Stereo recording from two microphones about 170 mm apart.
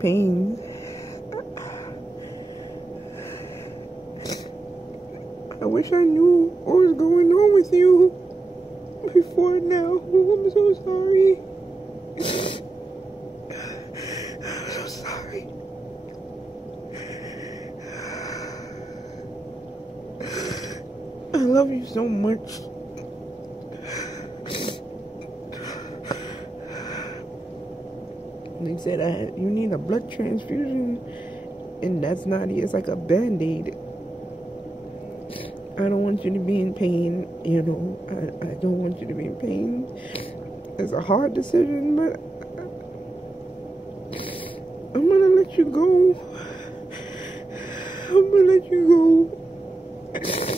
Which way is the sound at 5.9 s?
35° left (ahead or behind).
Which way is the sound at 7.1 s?
35° left (ahead or behind).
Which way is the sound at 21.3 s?
20° left (ahead or behind).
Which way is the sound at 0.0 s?
15° left (ahead or behind).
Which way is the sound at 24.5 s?
30° left (ahead or behind).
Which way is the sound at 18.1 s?
20° left (ahead or behind).